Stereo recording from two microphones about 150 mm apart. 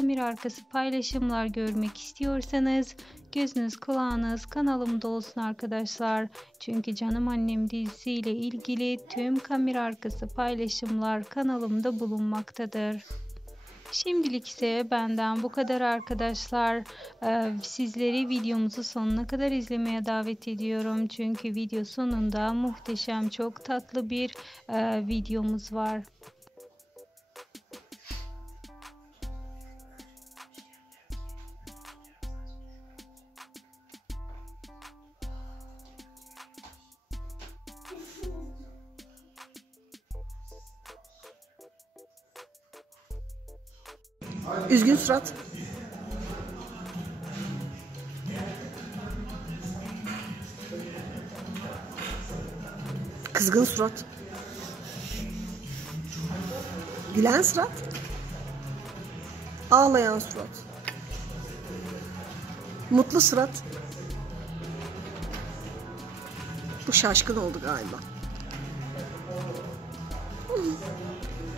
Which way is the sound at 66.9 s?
15° right (ahead or behind).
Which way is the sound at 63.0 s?
15° right (ahead or behind).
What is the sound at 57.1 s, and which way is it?
A woman's voice, 15° right (ahead or behind).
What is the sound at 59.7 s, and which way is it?
A woman's voice, 15° right (ahead or behind).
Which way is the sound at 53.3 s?
15° right (ahead or behind).